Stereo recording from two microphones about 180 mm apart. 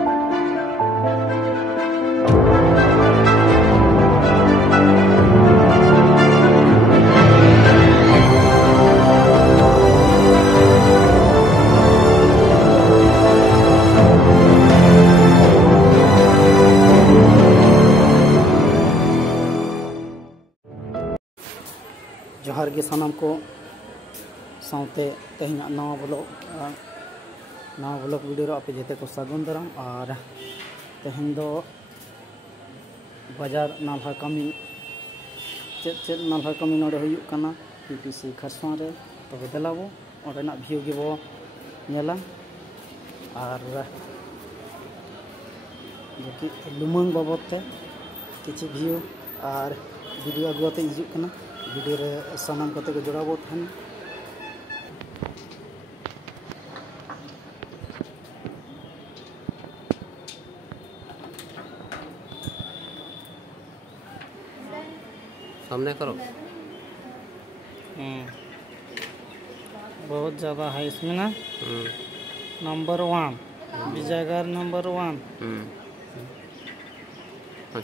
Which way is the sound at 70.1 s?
5° right (ahead or behind).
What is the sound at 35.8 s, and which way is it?
Speech, 15° left (ahead or behind).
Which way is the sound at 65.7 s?
20° right (ahead or behind).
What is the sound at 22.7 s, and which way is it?
Speech, 15° left (ahead or behind).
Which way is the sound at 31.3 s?
10° left (ahead or behind).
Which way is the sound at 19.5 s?
Centre (ahead or behind).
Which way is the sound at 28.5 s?
15° left (ahead or behind).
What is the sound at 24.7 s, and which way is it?
Speech, 20° left (ahead or behind).